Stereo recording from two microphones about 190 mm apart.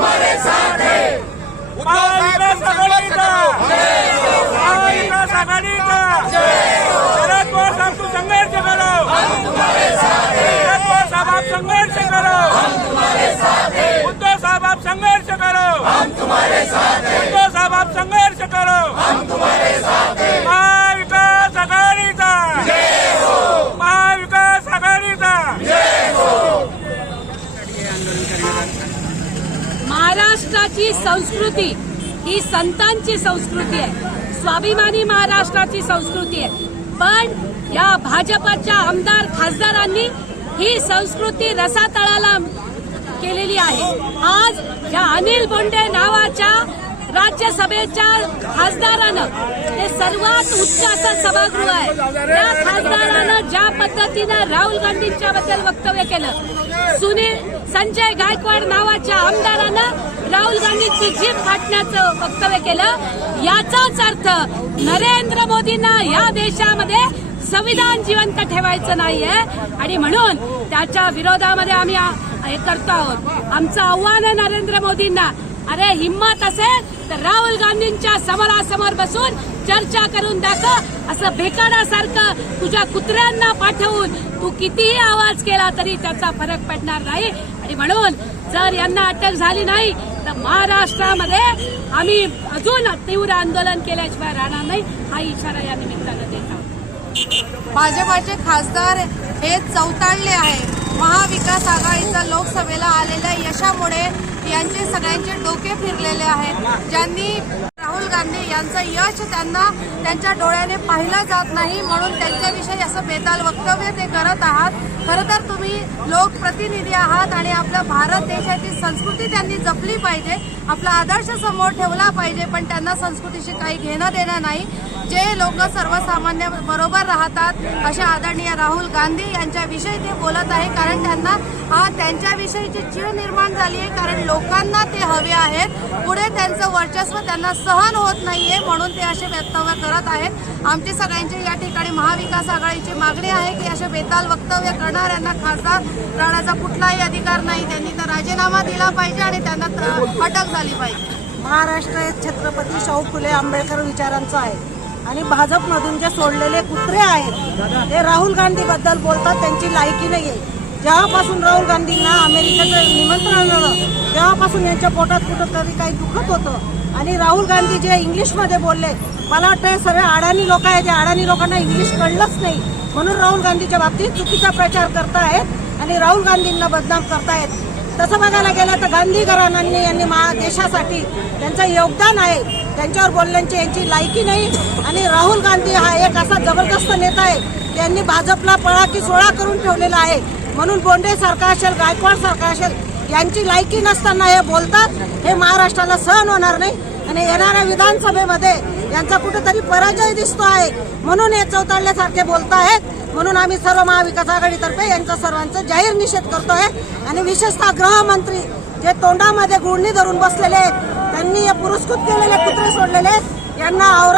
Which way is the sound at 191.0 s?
5° left (ahead or behind).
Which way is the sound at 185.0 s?
5° left (ahead or behind).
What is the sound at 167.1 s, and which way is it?
Speech, 10° left (ahead or behind).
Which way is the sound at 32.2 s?
5° left (ahead or behind).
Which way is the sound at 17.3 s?
Centre (ahead or behind).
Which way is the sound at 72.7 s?
10° left (ahead or behind).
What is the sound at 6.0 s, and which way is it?
Crowd, 5° left (ahead or behind).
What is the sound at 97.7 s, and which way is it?
Speech, centre (ahead or behind).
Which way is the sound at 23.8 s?
Centre (ahead or behind).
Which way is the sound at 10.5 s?
Centre (ahead or behind).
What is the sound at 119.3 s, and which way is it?
Speech, 5° left (ahead or behind).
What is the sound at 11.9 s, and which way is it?
Hubbub, 10° left (ahead or behind).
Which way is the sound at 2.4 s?
Centre (ahead or behind).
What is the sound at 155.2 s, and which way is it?
Speech, 10° left (ahead or behind).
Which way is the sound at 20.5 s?
Centre (ahead or behind).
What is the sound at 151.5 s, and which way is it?
Speech, 10° right (ahead or behind).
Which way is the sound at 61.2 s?
10° left (ahead or behind).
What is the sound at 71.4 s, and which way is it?
Vehicle, 10° left (ahead or behind).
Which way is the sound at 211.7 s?
10° left (ahead or behind).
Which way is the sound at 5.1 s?
5° left (ahead or behind).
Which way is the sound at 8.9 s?
Centre (ahead or behind).